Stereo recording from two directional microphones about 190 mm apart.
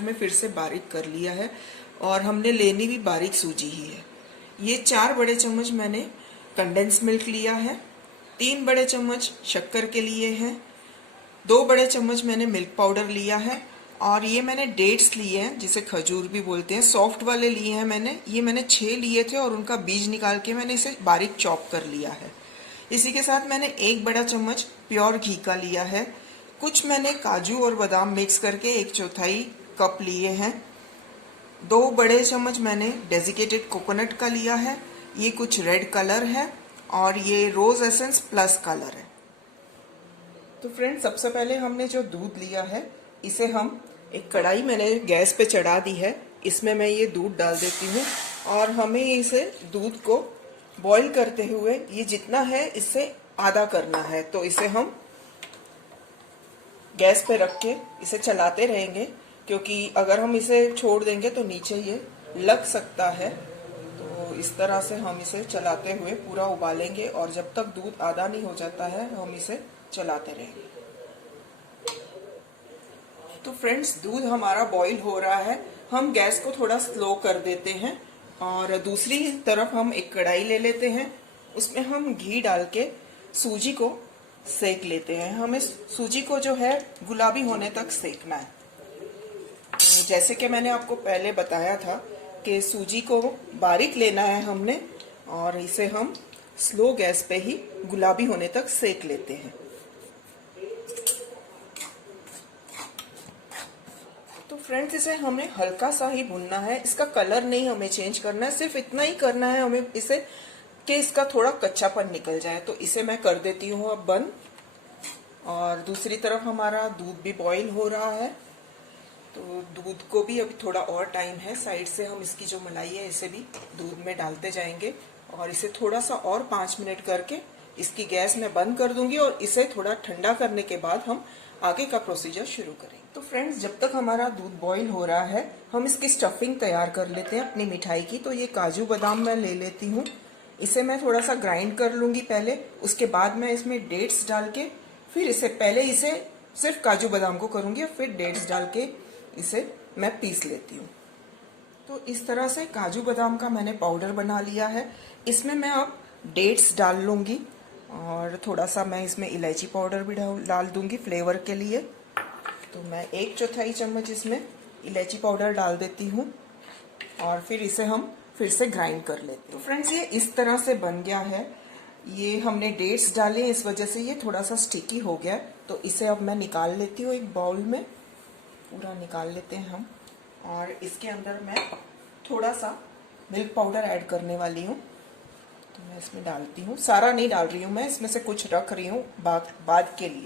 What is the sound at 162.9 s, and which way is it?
Speech, 35° left (ahead or behind).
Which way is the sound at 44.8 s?
35° left (ahead or behind).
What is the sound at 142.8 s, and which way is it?
Speech, 25° left (ahead or behind).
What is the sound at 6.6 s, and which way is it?
A woman's voice, 35° left (ahead or behind).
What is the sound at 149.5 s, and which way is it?
A woman's voice, 25° left (ahead or behind).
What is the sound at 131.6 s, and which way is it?
Speech, 30° left (ahead or behind).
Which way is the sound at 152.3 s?
25° left (ahead or behind).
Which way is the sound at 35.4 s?
20° left (ahead or behind).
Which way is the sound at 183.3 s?
30° left (ahead or behind).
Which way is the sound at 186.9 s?
30° left (ahead or behind).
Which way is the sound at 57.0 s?
35° left (ahead or behind).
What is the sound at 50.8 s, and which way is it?
A woman's voice, 30° left (ahead or behind).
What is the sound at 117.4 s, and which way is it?
A woman's voice, 30° left (ahead or behind).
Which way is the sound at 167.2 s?
30° left (ahead or behind).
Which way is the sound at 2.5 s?
Centre (ahead or behind).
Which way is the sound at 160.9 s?
Centre (ahead or behind).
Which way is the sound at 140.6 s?
20° left (ahead or behind).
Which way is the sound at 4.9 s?
35° left (ahead or behind).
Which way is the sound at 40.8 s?
20° left (ahead or behind).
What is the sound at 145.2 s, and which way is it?
Speech, 25° left (ahead or behind).